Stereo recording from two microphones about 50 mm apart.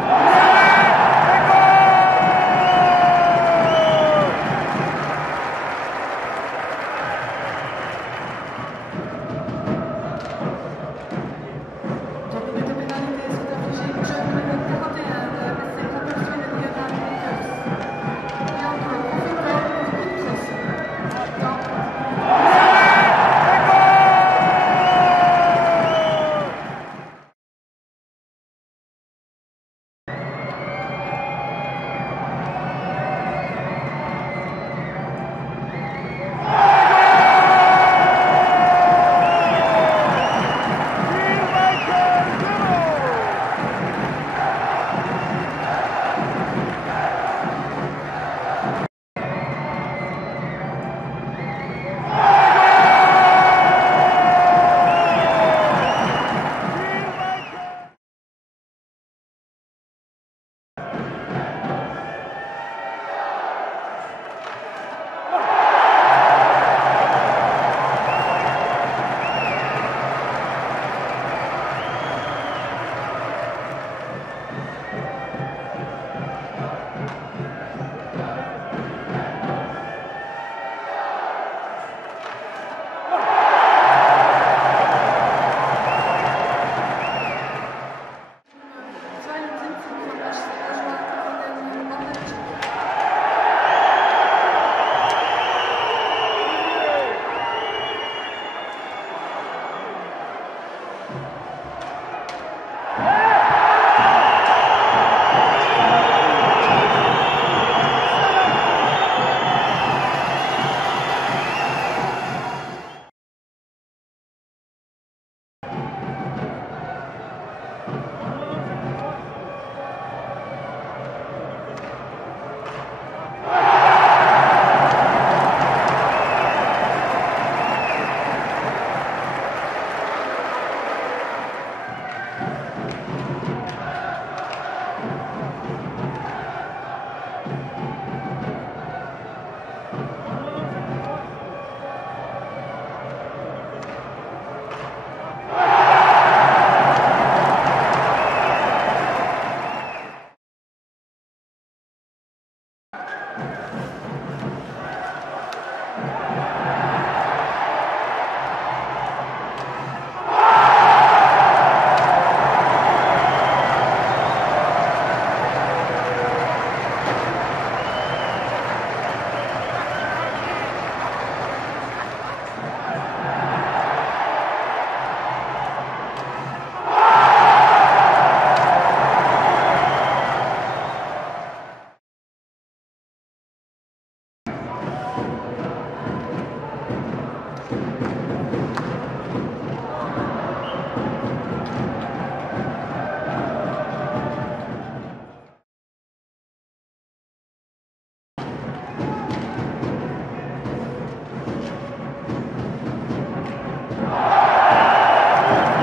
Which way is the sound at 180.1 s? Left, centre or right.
Centre.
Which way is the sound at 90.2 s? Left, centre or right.
Right.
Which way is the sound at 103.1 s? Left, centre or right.
Centre.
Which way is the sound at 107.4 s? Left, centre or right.
Centre.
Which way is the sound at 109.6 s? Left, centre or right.
Centre.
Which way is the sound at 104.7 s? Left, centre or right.
Centre.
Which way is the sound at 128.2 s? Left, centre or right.
Centre.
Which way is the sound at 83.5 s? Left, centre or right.
Centre.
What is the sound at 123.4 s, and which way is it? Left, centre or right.
Battle cry, right.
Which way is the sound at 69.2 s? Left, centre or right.
Left.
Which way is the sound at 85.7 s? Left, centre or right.
Centre.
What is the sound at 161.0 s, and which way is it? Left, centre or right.
Music, centre.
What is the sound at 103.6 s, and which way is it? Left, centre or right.
Crowd, centre.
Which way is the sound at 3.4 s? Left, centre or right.
Left.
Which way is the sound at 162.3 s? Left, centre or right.
Centre.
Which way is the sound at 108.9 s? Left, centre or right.
Right.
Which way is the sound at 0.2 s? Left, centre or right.
Left.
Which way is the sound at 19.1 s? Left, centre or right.
Right.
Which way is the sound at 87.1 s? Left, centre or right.
Left.